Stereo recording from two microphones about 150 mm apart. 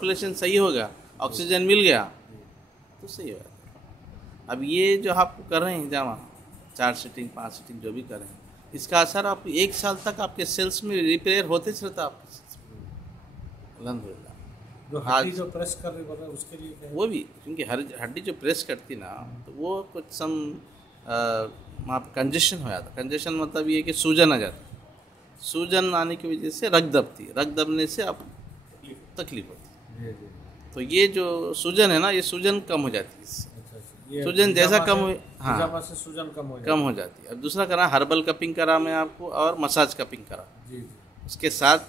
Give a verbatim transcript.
Circulation सही होगा, oxygen मिल गया तो सही होगा। अब ये जो आप कर रहे हैं जमा चार सीटिंग पाँच सीटिंग जो भी कर रहे हैं, इसका असर आप एक साल तक आपके सेल्स में रिपेयर होते चलता आपके अल्हम्दुलिल्लाह। जो हड्डी जो प्रेस कर रही है उसके लिए वो भी, क्योंकि हर हड्डी जो प्रेस करती ना तो वो कुछ सम वहाँ पर कंजेशन हो जाता। कंजेशन मतलब ये कि सूजन आ जाता, सूजन आने की वजह से रग दबती, रग दबने से आप तकलीफ होती। तो ये जो सूजन है ना, ये सूजन कम हो जाती है इससे। सूजन जैसा कम हो, हाँ सूजन कम हो कम हो जाती है। अब दूसरा करा हर्बल कपिंग करा मैं आपको और मसाज कपिंग करा, उसके साथ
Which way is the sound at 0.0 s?
Centre (ahead or behind).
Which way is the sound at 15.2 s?
20° left (ahead or behind).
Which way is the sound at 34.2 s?
Centre (ahead or behind).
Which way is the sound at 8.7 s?
5° right (ahead or behind).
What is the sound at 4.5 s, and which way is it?
Speech, 5° right (ahead or behind).